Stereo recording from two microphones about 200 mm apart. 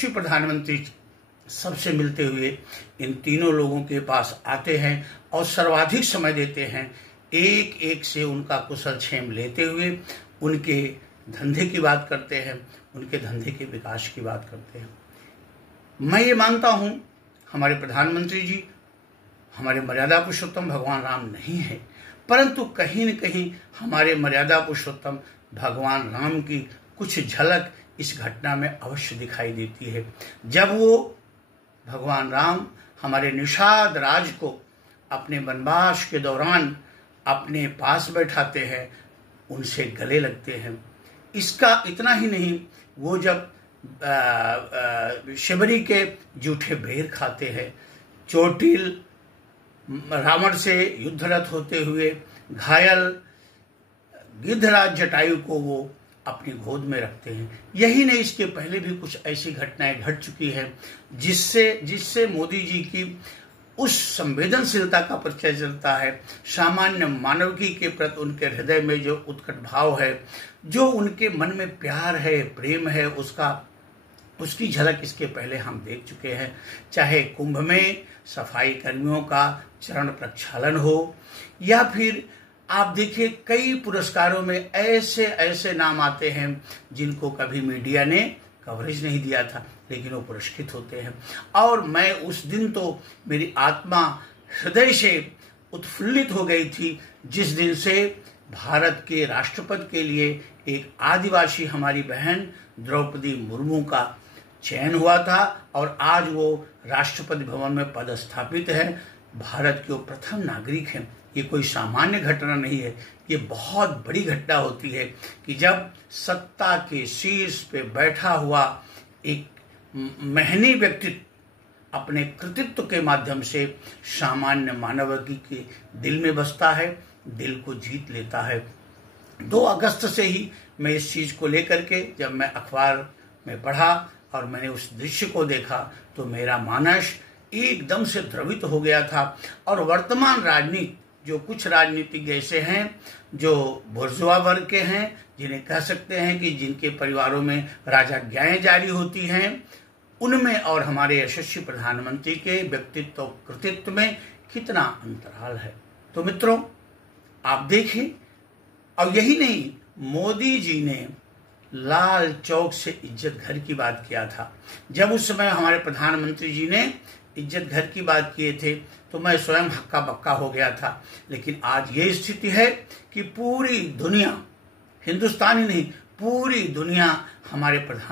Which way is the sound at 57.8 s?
15° right (ahead or behind).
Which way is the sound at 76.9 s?
15° right (ahead or behind).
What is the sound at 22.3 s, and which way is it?
Speech, 20° right (ahead or behind).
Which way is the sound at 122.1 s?
15° right (ahead or behind).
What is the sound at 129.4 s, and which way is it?
Speech, 15° right (ahead or behind).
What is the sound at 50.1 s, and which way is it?
Speech, 15° right (ahead or behind).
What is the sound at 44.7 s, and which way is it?
Speech, 15° right (ahead or behind).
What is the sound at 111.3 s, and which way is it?
Speech, 20° right (ahead or behind).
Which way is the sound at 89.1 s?
15° right (ahead or behind).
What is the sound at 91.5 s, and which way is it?
A man's voice, 20° right (ahead or behind).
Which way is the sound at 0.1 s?
15° right (ahead or behind).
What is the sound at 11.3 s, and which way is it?
Speech, 15° right (ahead or behind).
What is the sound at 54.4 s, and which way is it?
Speech, 15° right (ahead or behind).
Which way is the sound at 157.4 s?
15° right (ahead or behind).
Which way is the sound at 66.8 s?
15° right (ahead or behind).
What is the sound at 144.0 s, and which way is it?
Speech, 15° right (ahead or behind).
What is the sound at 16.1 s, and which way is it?
Speech, 15° right (ahead or behind).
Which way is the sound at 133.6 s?
15° right (ahead or behind).